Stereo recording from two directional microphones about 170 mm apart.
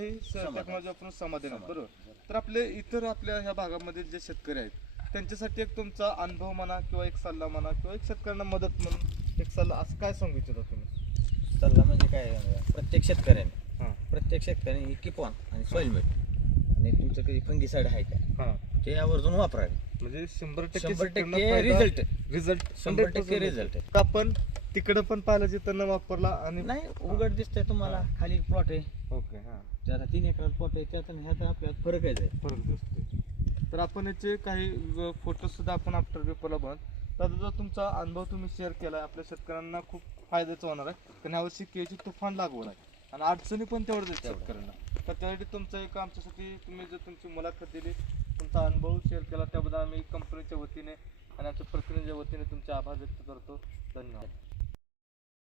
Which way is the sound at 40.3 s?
50° right (ahead or behind).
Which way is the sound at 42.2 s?
60° right (ahead or behind).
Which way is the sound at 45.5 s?
60° right (ahead or behind).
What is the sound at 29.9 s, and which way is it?
Speech, 40° left (ahead or behind).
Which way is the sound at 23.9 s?
55° right (ahead or behind).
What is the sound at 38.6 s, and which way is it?
Speech, 20° right (ahead or behind).